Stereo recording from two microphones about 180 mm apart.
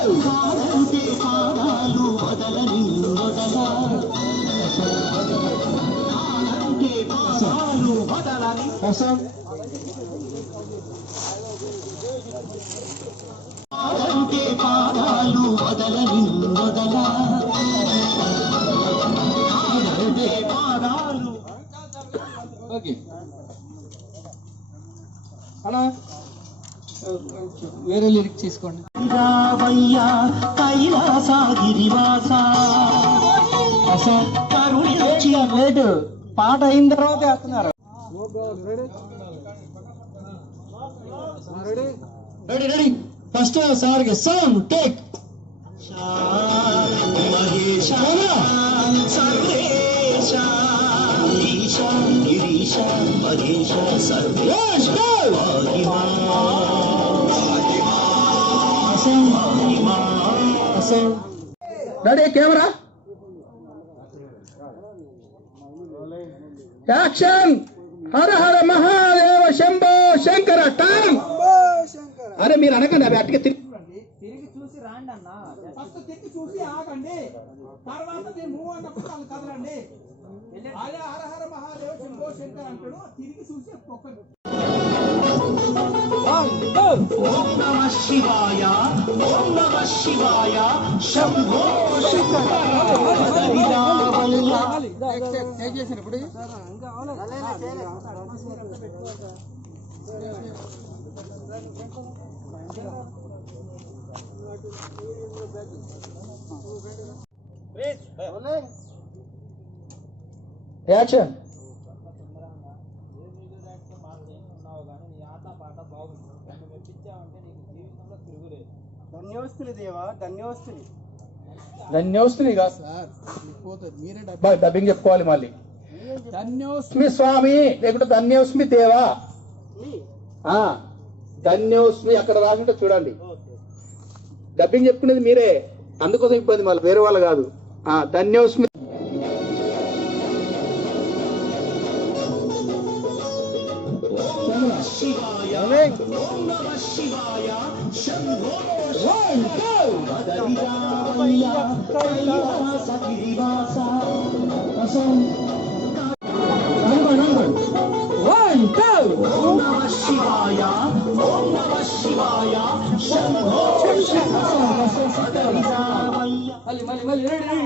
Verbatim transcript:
అలా వేరే లిరిక్ చేసుకోండి. రేటు పాట అయిన తర్వాత వేస్తున్నారు. రెడీ రెడీ ఫస్ట్ సార్కి sound take. Ready camera action. హర హర మహాదేవ శంభో శంకర టైం. అరే మీరు అనకండి, అవి అట్టుగా తిరిగి తిరిగి చూసి రాండి అన్న. ఫస్ట్ తిరిగి చూసి ఆగండి, తర్వాత నేను మూవ్ అన్నప్పుడు వాళ్ళు కదలండి. అదే హర హర మహాదేవ శంభో శంకర్ అంటాడు, తిరిగి చూసి ఒక్కరు. ఓం నమః శివాయ ఓం నమః శివాయ శంభో శంకర. చేసినప్పుడు యాక్షన్. ధన్యోస్తుని దేవా ధన్యోస్తుని. ధన్యోస్తుని కాదు సార్, మీరే డబ్బింగ్ చెప్పుకోవాలి మళ్ళీ. ధన్యోస్మి స్వామి లేకుంటే ధన్యోస్మి దేవా. ధన్యోస్మి అక్కడ రాకుంటే చూడండి, డబ్బింగ్ చెప్పుకునేది మీరే, అందుకోసం ఇబ్బంది మళ్ళీ, వేరే వాళ్ళు కాదు. ధన్యోస్మి. మళ్ళీ మళ్ళీ మళ్ళీ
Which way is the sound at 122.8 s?
45° right (ahead or behind).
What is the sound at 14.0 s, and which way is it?
Music, 25° left (ahead or behind).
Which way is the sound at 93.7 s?
30° right (ahead or behind).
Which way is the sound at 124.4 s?
35° left (ahead or behind).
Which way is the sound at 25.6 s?
45° left (ahead or behind).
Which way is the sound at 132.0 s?
40° right (ahead or behind).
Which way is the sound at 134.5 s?
55° right (ahead or behind).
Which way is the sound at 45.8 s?
45° right (ahead or behind).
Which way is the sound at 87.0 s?
50° right (ahead or behind).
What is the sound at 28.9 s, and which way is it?
Music, 20° right (ahead or behind).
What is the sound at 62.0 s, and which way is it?
A man's voice, 50° left (ahead or behind).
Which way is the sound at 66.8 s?
50° left (ahead or behind).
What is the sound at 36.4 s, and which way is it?
A woman's voice, centre (ahead or behind).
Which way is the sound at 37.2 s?
25° left (ahead or behind).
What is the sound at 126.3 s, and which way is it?
A man's voice, 30° right (ahead or behind).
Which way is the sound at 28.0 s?
60° left (ahead or behind).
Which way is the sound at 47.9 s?
45° right (ahead or behind).